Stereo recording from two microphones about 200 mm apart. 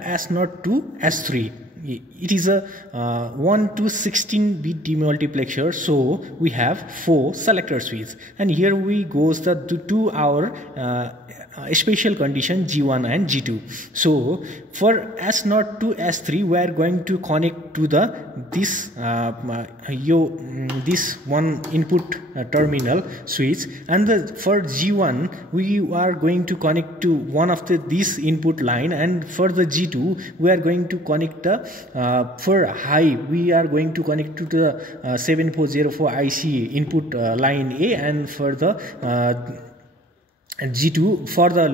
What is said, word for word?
S zero to S three. It is a uh, one to sixteen bit demultiplexer, so we have four selector switch, and here we goes the to, to our uh, special condition G one and G two. So for S zero to S three, we are going to connect to the this uh, yo this one input uh, terminal switch, and the for G one we are going to connect to one of the this input line, and for the G two we are going to connect the uh, for high we are going to connect to the uh, seven four zero four I C input uh, line A, and for the uh, G two for the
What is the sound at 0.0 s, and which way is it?
A man's voice, 45° right (ahead or behind).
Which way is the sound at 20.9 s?
45° right (ahead or behind).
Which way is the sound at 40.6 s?
45° right (ahead or behind).